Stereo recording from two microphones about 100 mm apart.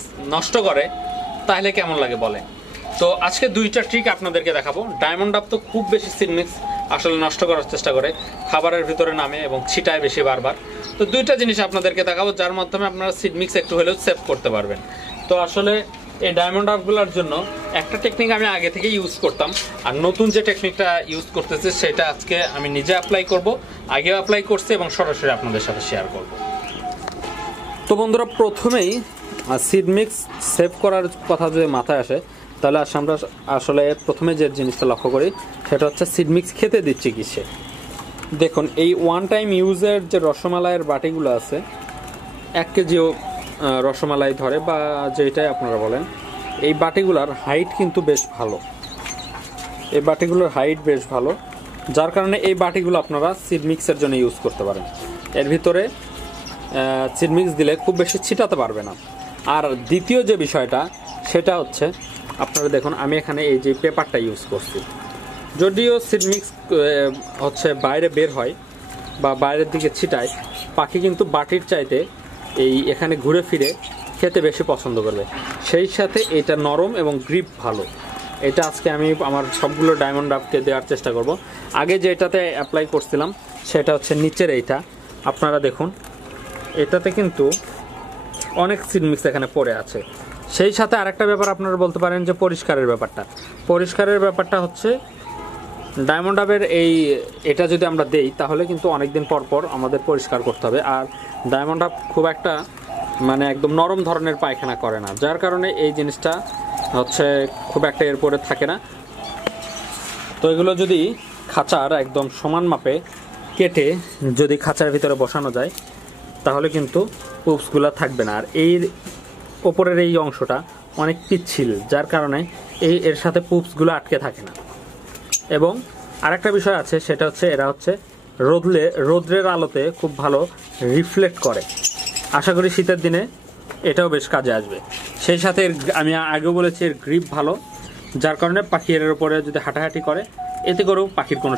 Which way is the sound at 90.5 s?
Centre (ahead or behind).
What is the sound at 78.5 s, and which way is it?
Speech, 5° right (ahead or behind).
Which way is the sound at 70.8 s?
25° right (ahead or behind).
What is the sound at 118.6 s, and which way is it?
Speech, 20° right (ahead or behind).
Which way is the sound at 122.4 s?
30° right (ahead or behind).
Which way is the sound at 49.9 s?
5° right (ahead or behind).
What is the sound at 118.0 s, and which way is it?
Speech, 5° right (ahead or behind).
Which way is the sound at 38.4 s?
5° right (ahead or behind).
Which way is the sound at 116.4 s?
15° right (ahead or behind).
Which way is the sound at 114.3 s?
25° left (ahead or behind).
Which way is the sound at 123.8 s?
15° right (ahead or behind).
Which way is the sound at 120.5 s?
5° right (ahead or behind).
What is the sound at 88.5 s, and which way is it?
Speech, 15° right (ahead or behind).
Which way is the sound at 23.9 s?
5° right (ahead or behind).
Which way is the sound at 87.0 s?
15° right (ahead or behind).